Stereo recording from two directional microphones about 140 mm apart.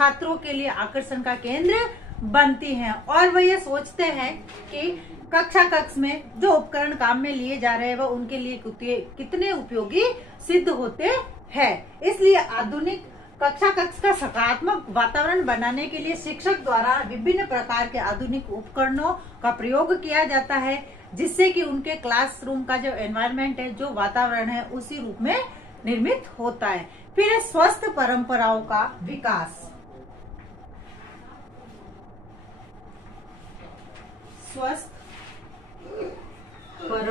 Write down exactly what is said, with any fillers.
छात्रों के लिए आकर्षण का केंद्र बनती हैं और वह ये सोचते हैं कि कक्षा कक्ष में जो उपकरण काम में लिए जा रहे हैं वह उनके लिए कितने उपयोगी सिद्ध होते हैं। इसलिए आधुनिक कक्षा कक्ष का सकारात्मक वातावरण बनाने के लिए शिक्षक द्वारा विभिन्न प्रकार के आधुनिक उपकरणों का प्रयोग किया जाता है, जिससे कि उनके क्लासरूम का जो एनवायरनमेंट है, जो वातावरण है, उसी रूप में निर्मित होता है। फिर स्वस्थ परंपराओं का विकास। स्वस्थ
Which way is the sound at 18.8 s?
15° right (ahead or behind).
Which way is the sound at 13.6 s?
10° right (ahead or behind).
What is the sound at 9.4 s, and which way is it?
A woman's voice, 10° right (ahead or behind).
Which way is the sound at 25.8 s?
10° right (ahead or behind).